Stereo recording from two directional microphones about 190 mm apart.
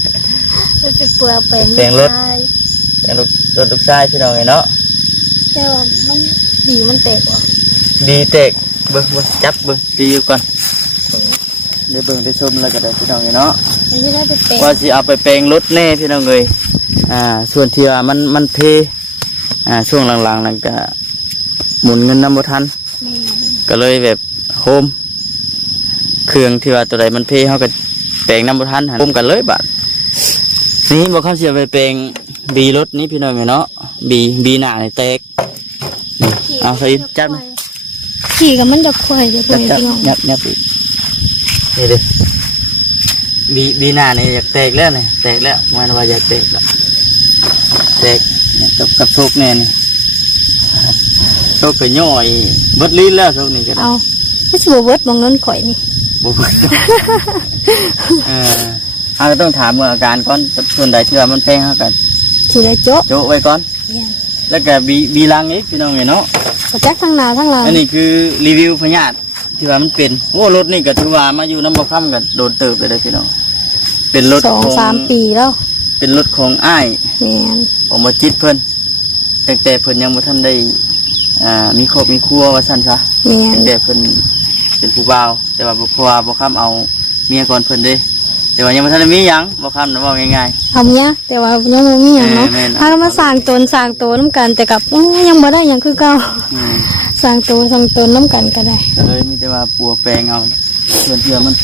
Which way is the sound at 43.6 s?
15° right (ahead or behind).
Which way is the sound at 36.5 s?
35° right (ahead or behind).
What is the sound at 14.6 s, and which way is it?
Speech, centre (ahead or behind).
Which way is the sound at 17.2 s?
20° left (ahead or behind).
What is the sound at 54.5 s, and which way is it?
Speech, 10° left (ahead or behind).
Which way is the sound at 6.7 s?
15° left (ahead or behind).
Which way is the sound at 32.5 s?
35° right (ahead or behind).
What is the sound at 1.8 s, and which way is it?
Speech, 5° left (ahead or behind).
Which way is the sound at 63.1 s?
20° right (ahead or behind).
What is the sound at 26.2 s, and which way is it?
Speech, centre (ahead or behind).